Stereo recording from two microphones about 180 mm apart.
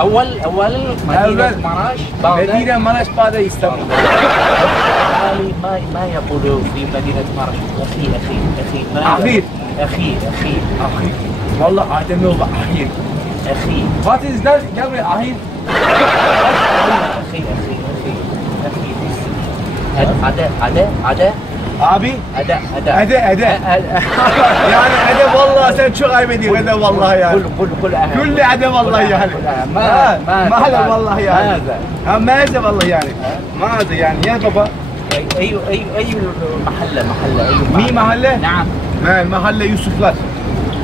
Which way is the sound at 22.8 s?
10° right (ahead or behind).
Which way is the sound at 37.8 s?
5° right (ahead or behind).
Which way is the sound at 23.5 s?
5° left (ahead or behind).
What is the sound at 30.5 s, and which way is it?
Speech, 10° right (ahead or behind).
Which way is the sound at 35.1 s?
Centre (ahead or behind).